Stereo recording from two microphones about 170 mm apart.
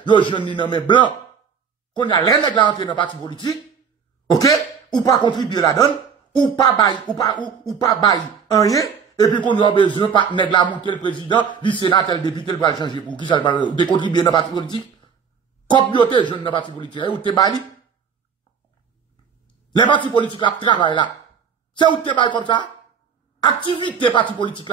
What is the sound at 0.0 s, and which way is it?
Speech, 25° left (ahead or behind).